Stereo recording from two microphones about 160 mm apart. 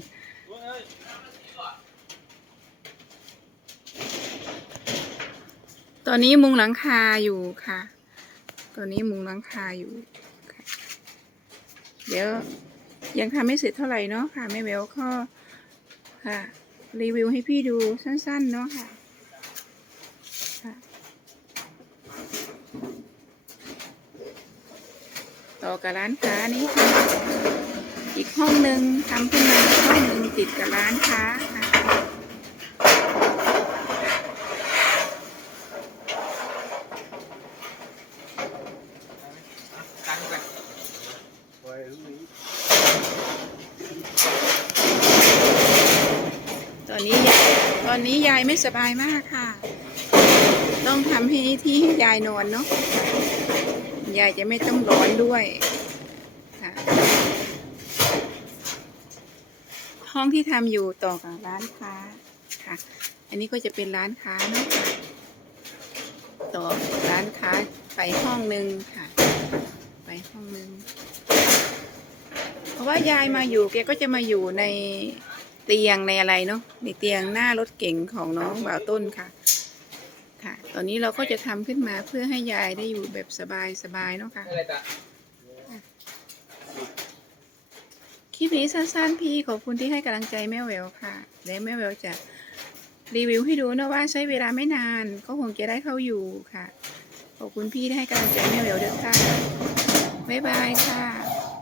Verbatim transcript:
ตอนนี้มุงหลังคาอยู่ค่ะตอนนี้มุงหลังคาอยู่ค่ะเดี๋ยวยังทำไม่เสร็จเท่าไหร่เนาะค่ะแม่แววก็ค่ะรีวิวให้พี่ดูสั้นๆเนาะค่ะต่อกับร้านค้านี้ค่ะอีกห้องหนึ่งทำขึ้นมาห้องหนึ่งติดกับร้านค้าค่ะตอนนี้ยายตอนนี้ยายไม่สบายมากค่ะต้องทำให้ที่ให้ยายนอนเนาะยายจะไม่ต้องร้อนด้วยค่ะห้องที่ทำอยู่ต่อกับร้านค้าค่ะอันนี้ก็จะเป็นร้านค้าเนาะต่อร้านค้าไปห้องหนึ่งค่ะไปห้องหนึ่งเพราะว่ายายมาอยู่แกก็จะมาอยู่ในเตียงในอะไรเนาะในเตียงหน้ารถเก๋งของน้องบ่าวต้นค่ะค่ะตอนนี้เราก็จะทำขึ้นมาเพื่อให้ยายได้อยู่แบบสบายสบายเนาะค่ะคลิปนี้สั้นๆพี่ขอบคุณที่ให้กำลังใจแม่แววค่ะและแม่แววจะรีวิวให้ดูนะว่าใช้เวลาไม่นานก็คงจะได้เข้าอยู่ค่ะขอบคุณพี่ที่ให้กำลังใจแม่แววด้วยค่ะบ๊ายบายค่ะ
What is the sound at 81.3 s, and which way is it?
Speech, 10° left (ahead or behind).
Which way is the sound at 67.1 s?
25° left (ahead or behind).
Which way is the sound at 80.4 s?
10° left (ahead or behind).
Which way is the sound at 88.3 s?
15° left (ahead or behind).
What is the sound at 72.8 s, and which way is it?
A woman's voice, 20° left (ahead or behind).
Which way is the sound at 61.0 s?
25° left (ahead or behind).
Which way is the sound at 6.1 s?
5° left (ahead or behind).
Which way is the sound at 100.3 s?
15° left (ahead or behind).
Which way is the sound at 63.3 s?
25° left (ahead or behind).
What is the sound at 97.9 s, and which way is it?
Speech, 15° left (ahead or behind).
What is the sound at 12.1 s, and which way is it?
Speech, 5° left (ahead or behind).